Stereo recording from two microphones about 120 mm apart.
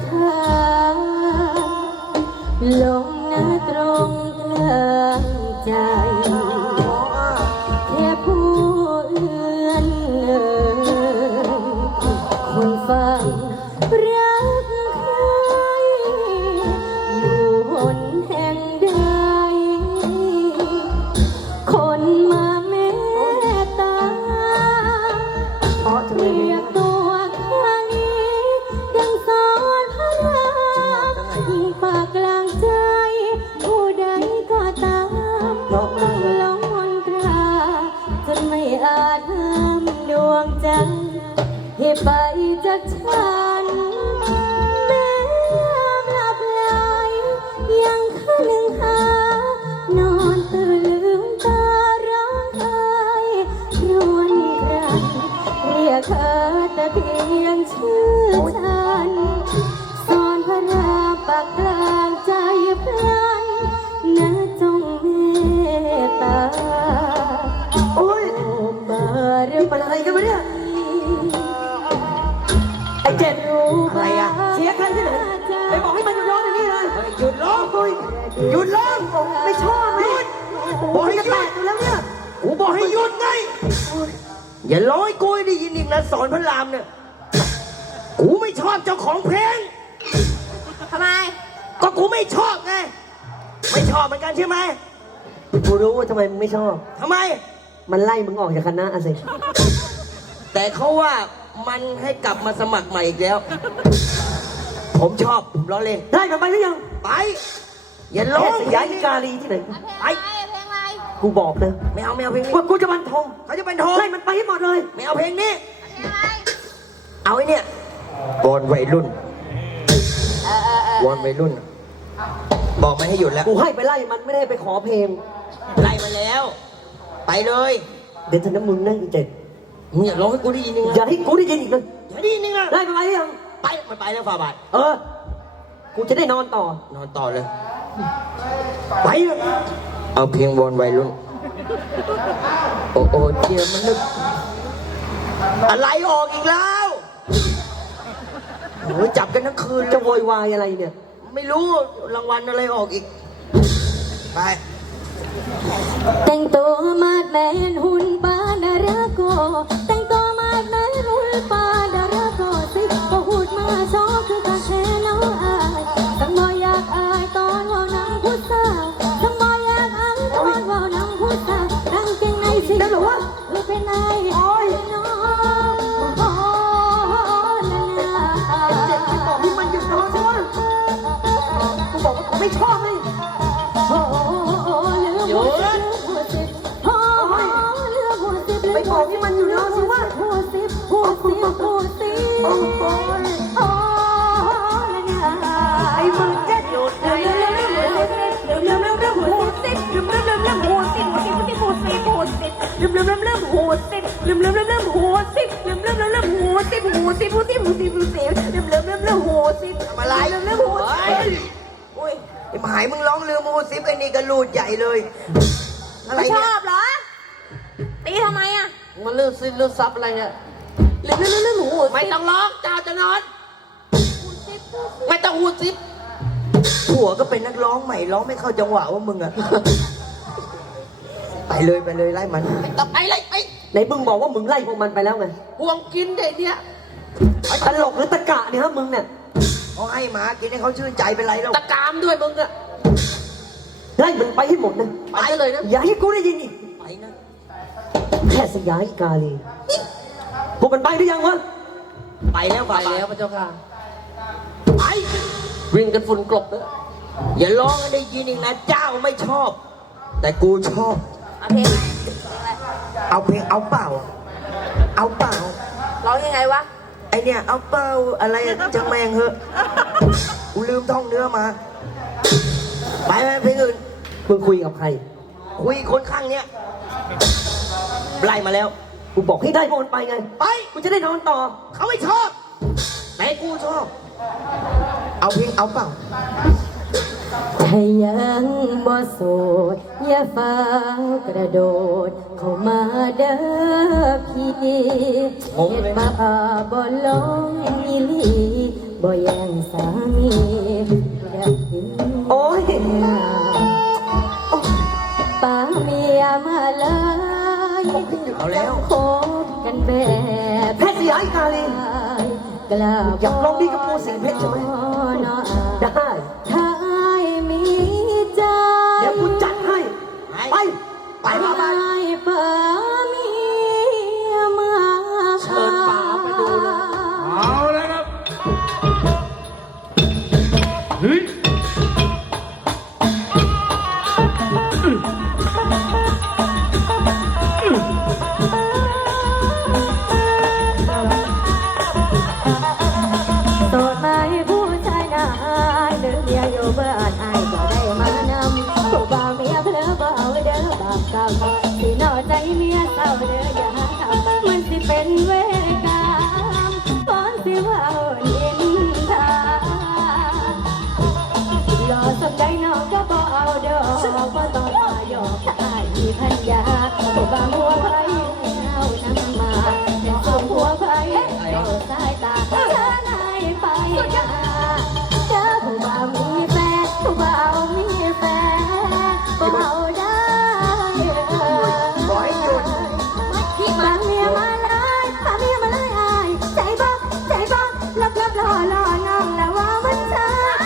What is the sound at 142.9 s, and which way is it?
Speech, 35° right (ahead or behind).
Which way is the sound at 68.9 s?
30° right (ahead or behind).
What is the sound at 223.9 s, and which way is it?
Music, 35° right (ahead or behind).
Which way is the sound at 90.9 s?
20° right (ahead or behind).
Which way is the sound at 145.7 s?
35° right (ahead or behind).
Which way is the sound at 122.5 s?
35° right (ahead or behind).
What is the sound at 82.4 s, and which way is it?
A man's voice, 25° right (ahead or behind).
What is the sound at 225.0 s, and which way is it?
Speech, 35° right (ahead or behind).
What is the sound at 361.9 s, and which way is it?
Music, 45° right (ahead or behind).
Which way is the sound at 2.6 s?
35° right (ahead or behind).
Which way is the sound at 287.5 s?
35° right (ahead or behind).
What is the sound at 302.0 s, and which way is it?
Music, 35° right (ahead or behind).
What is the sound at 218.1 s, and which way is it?
A woman's voice, 25° right (ahead or behind).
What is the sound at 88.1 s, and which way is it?
A man's voice, 25° right (ahead or behind).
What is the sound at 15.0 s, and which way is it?
Music, 35° right (ahead or behind).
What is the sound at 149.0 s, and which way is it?
Speech, 35° right (ahead or behind).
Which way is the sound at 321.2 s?
35° right (ahead or behind).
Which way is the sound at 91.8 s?
25° right (ahead or behind).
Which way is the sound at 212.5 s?
25° right (ahead or behind).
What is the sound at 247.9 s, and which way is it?
A woman's voice, 40° right (ahead or behind).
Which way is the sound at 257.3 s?
35° right (ahead or behind).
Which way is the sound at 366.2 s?
45° right (ahead or behind).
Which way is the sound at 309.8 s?
35° right (ahead or behind).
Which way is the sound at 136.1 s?
40° right (ahead or behind).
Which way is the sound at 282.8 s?
35° right (ahead or behind).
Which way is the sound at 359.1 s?
50° right (ahead or behind).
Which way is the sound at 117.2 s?
25° right (ahead or behind).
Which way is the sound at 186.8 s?
35° right (ahead or behind).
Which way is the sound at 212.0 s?
25° right (ahead or behind).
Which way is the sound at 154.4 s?
35° right (ahead or behind).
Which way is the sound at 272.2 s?
35° right (ahead or behind).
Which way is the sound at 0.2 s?
35° right (ahead or behind).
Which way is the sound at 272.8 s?
35° right (ahead or behind).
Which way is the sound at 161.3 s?
35° right (ahead or behind).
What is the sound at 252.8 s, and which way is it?
A man's voice, 35° right (ahead or behind).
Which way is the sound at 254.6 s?
35° right (ahead or behind).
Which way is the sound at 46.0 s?
30° right (ahead or behind).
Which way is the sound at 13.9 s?
35° right (ahead or behind).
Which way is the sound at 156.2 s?
35° right (ahead or behind).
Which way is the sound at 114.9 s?
25° right (ahead or behind).